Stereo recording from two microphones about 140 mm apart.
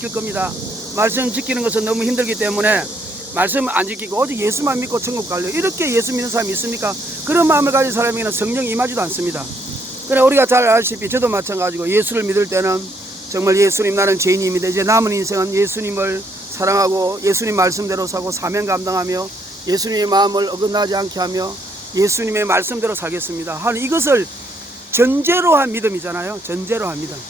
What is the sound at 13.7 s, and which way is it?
Speech, 20° right (ahead or behind).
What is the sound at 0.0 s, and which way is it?
Speech, 15° right (ahead or behind).